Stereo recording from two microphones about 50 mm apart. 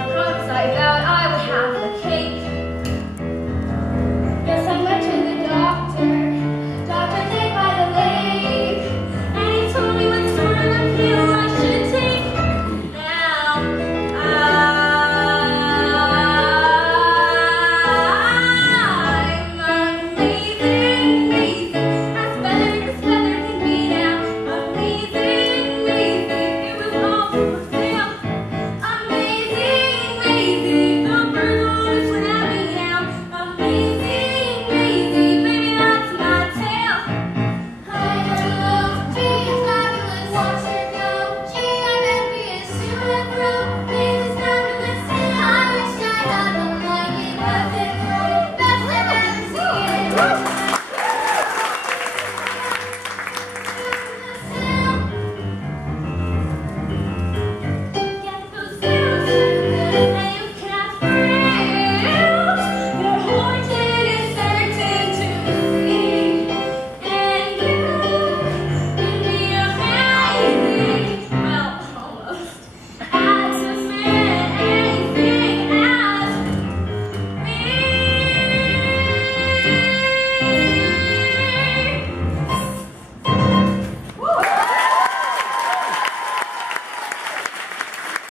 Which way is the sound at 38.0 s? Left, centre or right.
Centre.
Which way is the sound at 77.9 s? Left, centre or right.
Centre.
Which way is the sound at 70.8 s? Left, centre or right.
Centre.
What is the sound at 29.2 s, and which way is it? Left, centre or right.
Music, centre.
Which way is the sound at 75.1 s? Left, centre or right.
Left.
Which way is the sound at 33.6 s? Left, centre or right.
Centre.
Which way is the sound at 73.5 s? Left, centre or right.
Left.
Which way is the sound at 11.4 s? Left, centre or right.
Centre.